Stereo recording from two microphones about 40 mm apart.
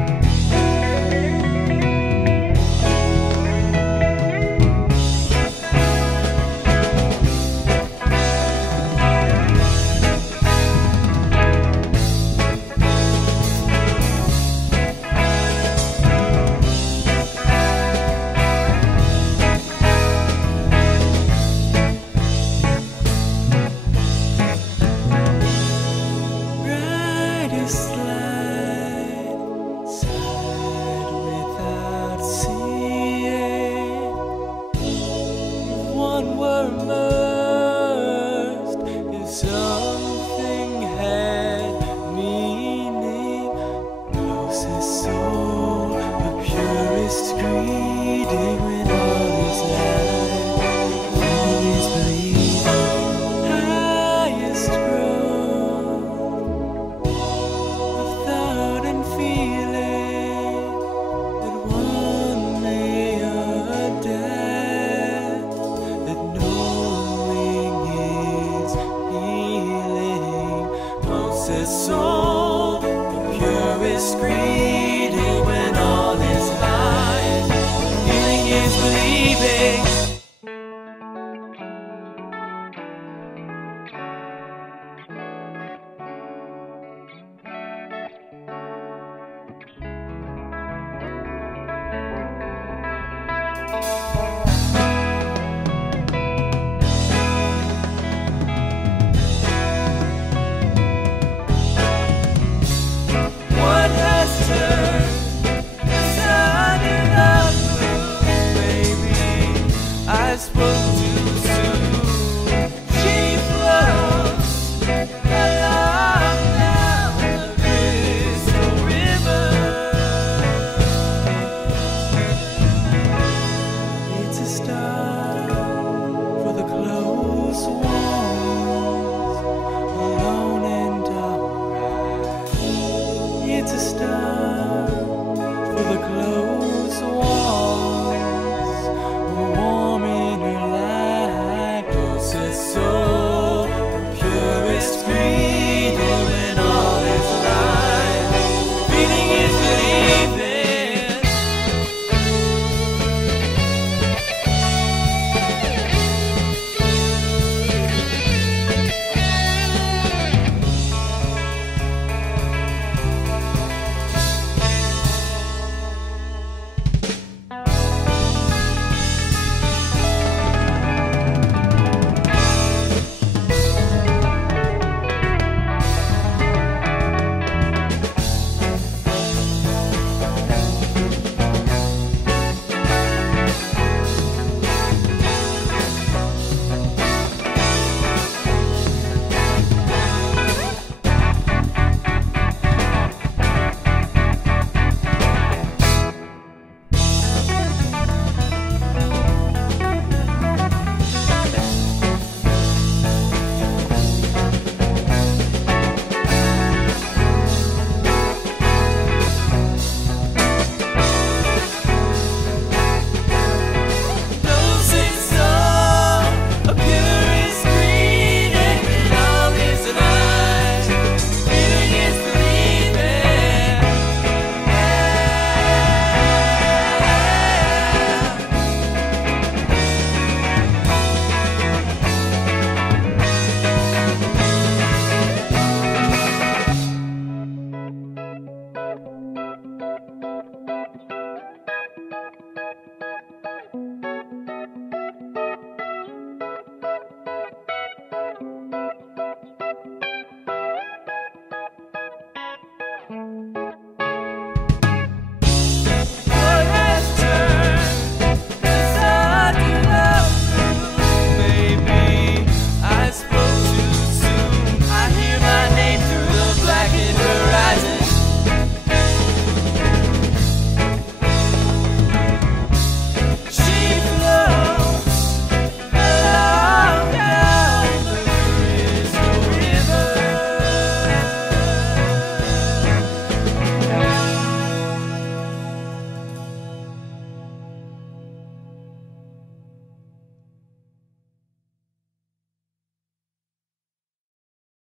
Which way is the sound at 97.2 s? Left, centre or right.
Left.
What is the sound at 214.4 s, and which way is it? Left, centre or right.
Music, left.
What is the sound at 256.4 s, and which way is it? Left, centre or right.
Music, centre.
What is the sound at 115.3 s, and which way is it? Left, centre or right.
Music, centre.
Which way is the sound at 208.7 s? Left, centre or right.
Left.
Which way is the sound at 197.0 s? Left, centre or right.
Left.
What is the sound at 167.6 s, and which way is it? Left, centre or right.
Music, left.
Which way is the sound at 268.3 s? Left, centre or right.
Left.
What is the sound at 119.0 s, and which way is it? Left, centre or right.
Music, centre.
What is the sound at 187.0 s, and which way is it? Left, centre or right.
Music, left.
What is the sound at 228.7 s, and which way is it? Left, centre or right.
Music, left.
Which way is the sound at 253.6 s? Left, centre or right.
Centre.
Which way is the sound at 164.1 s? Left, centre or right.
Left.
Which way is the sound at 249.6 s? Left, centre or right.
Centre.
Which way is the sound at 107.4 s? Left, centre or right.
Left.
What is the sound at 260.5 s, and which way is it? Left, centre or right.
Music, left.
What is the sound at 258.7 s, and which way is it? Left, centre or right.
Music, centre.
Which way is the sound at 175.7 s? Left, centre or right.
Left.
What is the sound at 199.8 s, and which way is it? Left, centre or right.
Music, centre.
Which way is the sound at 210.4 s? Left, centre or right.
Left.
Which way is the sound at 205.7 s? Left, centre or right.
Left.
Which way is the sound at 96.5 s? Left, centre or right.
Left.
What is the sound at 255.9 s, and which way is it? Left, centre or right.
Music, left.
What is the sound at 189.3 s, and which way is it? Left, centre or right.
Music, left.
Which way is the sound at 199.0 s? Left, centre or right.
Left.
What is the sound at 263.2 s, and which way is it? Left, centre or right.
Music, left.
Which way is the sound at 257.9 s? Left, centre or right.
Left.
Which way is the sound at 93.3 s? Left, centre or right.
Centre.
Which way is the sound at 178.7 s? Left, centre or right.
Left.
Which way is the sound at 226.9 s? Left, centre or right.
Centre.